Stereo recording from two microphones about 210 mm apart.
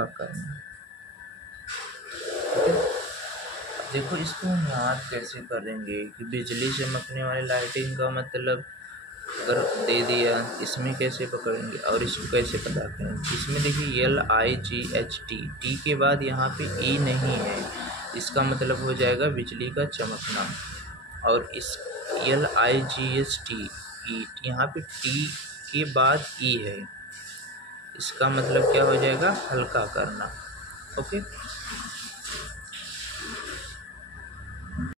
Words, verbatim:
करना है। ठीक है, देखो इसको हम याद कैसे करेंगे कि बिजली चमकने वाली लाइटिंग का मतलब अगर दे दिया, इसमें कैसे पकड़ेंगे और इसको कैसे पता करेंगे। इसमें देखिए L I ji H T, T के बाद यहाँ पे ई नहीं है, इसका मतलब हो जाएगा बिजली का चमकना। और इस L I ji H T E, यहाँ पे टी के बाद ई है, इसका मतलब क्या हो जाएगा, हल्का करना। ओके।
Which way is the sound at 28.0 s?
60° right (ahead or behind).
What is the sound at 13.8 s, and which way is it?
Speech, 60° right (ahead or behind).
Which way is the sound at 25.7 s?
60° right (ahead or behind).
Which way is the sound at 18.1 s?
55° right (ahead or behind).